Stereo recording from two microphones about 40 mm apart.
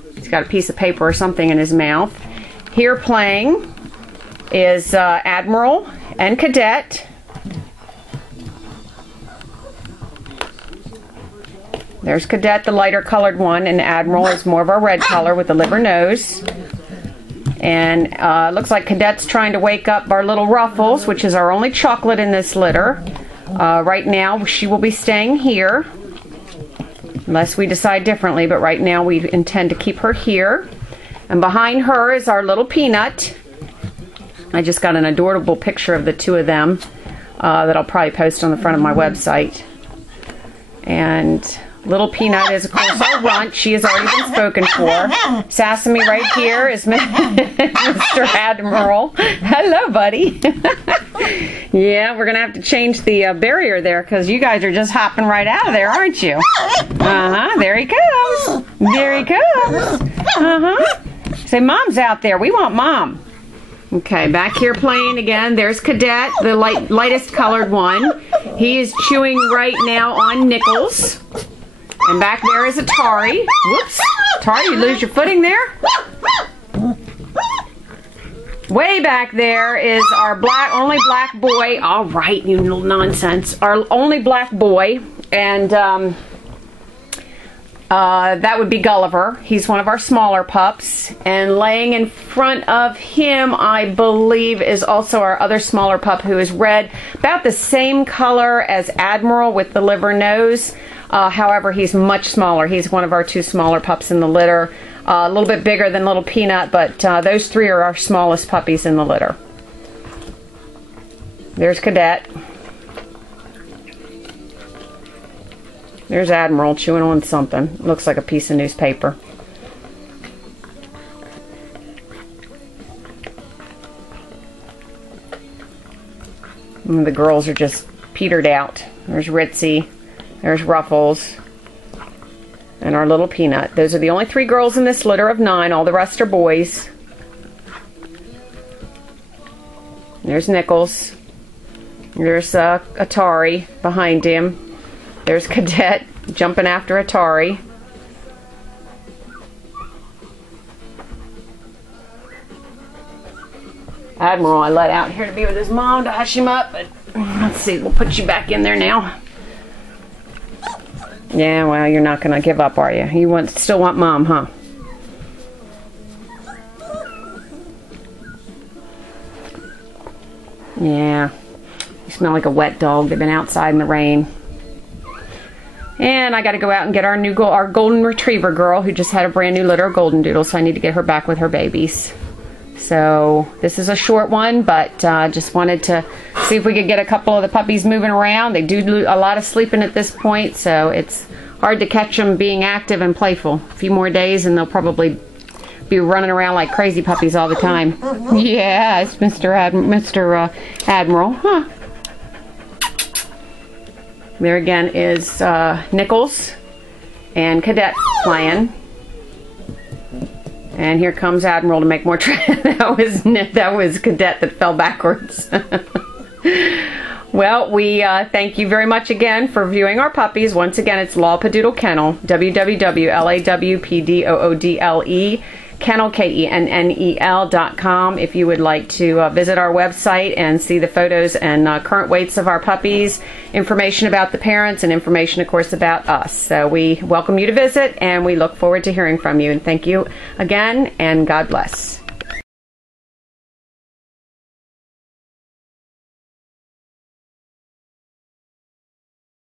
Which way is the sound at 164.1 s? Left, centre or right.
Right.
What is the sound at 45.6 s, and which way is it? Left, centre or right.
Speech, centre.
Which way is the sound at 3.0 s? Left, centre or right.
Right.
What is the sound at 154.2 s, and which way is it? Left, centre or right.
Speech, right.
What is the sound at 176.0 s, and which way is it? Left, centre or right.
Speech, right.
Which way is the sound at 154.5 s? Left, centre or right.
Centre.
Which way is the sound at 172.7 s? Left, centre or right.
Right.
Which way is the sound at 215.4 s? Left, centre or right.
Right.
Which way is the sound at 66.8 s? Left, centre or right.
Right.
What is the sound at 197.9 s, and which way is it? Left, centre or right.
Speech, centre.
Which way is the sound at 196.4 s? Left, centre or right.
Right.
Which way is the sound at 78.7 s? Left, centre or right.
Right.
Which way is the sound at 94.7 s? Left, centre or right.
Right.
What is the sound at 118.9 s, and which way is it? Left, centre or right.
Speech, centre.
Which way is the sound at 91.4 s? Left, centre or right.
Right.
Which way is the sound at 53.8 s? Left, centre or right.
Right.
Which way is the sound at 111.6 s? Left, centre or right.
Right.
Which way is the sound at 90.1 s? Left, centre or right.
Right.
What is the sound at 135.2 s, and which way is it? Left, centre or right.
Speech, right.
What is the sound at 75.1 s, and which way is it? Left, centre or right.
Speech, right.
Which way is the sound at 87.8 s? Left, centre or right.
Right.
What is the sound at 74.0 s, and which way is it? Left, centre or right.
Dog, centre.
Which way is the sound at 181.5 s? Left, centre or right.
Right.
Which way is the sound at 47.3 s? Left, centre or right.
Centre.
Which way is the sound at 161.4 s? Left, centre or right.
Right.